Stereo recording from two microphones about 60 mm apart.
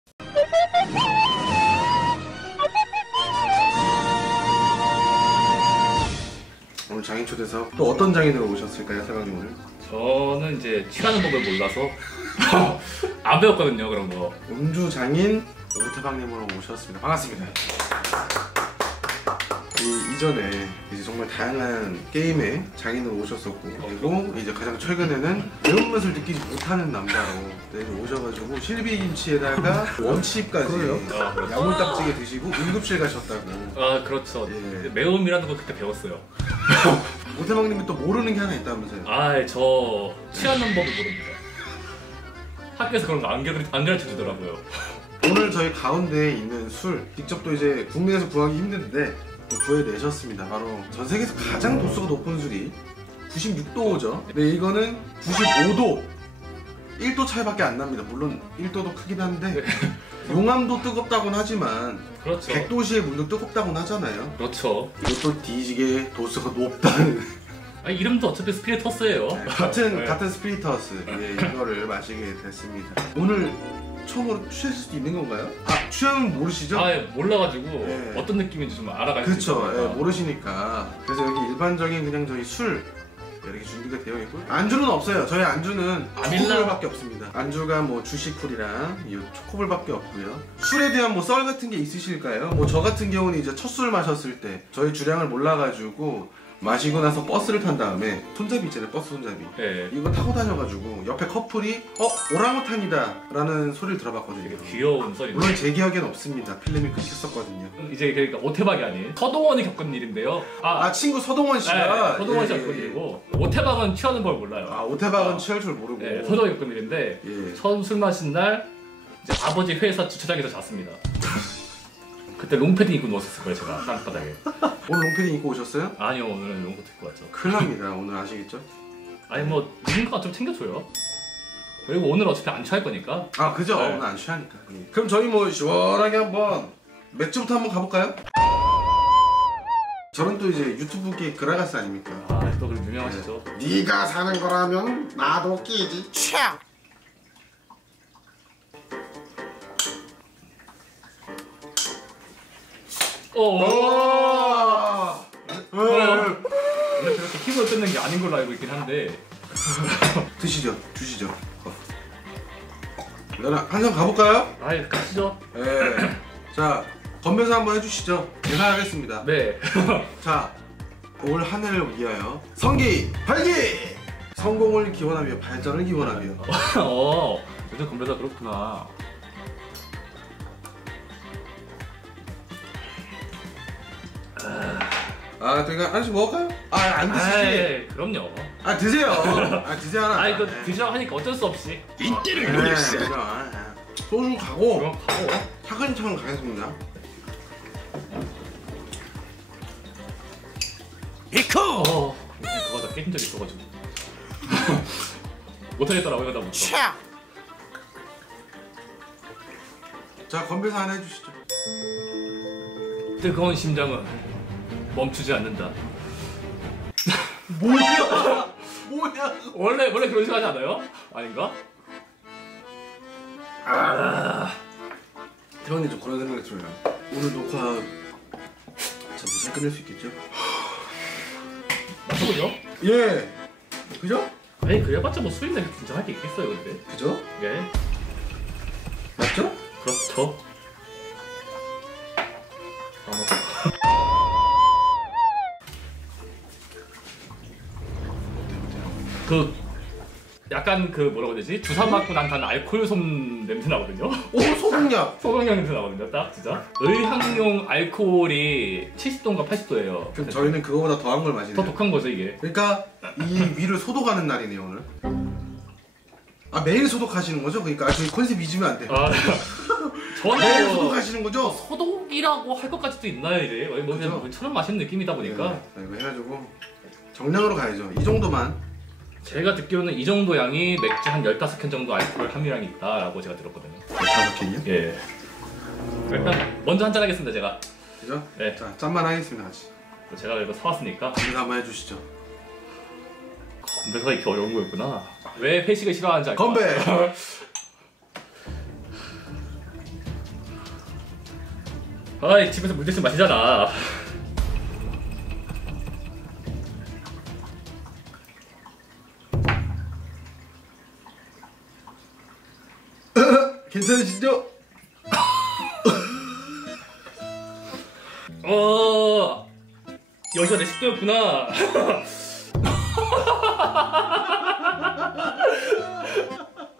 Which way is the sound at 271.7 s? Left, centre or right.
Centre.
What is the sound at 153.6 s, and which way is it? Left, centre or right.
Music, centre.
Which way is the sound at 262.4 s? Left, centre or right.
Centre.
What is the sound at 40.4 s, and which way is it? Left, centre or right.
Speech, centre.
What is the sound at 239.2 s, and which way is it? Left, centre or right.
Music, centre.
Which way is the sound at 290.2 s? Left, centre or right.
Centre.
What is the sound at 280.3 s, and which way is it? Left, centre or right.
Speech, centre.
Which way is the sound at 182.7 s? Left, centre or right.
Centre.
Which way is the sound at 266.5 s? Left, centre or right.
Centre.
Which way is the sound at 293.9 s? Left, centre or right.
Centre.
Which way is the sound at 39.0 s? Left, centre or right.
Centre.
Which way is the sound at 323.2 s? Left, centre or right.
Centre.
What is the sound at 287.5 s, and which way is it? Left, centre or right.
Music, centre.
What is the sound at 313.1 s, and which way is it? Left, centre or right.
Burping, centre.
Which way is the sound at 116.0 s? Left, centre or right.
Centre.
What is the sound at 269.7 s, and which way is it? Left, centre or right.
Music, centre.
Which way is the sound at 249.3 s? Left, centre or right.
Centre.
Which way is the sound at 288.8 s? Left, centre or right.
Centre.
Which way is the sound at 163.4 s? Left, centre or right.
Centre.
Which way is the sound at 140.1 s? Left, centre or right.
Centre.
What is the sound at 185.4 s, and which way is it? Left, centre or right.
Speech, centre.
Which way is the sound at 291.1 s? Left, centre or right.
Centre.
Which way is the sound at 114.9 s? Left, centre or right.
Centre.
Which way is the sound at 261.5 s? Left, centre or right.
Centre.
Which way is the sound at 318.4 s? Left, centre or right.
Centre.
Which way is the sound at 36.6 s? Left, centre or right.
Centre.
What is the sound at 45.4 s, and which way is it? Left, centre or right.
Speech, centre.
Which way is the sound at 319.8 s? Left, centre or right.
Centre.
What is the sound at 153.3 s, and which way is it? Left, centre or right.
Speech, centre.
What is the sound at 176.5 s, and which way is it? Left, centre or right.
Speech, centre.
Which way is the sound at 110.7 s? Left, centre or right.
Centre.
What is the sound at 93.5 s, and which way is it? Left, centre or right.
Speech, centre.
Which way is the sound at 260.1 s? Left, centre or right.
Centre.